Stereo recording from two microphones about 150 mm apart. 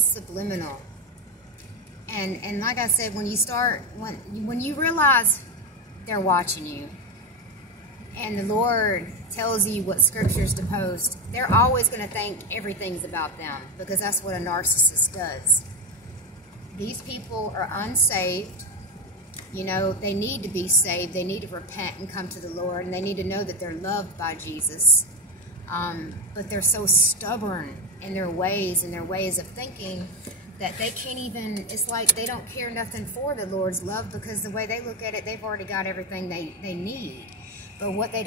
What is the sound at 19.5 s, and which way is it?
A woman's voice, 15° left (ahead or behind).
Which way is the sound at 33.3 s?
15° left (ahead or behind).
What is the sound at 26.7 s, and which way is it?
A woman's voice, 15° left (ahead or behind).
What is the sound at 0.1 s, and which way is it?
Speech, 15° left (ahead or behind).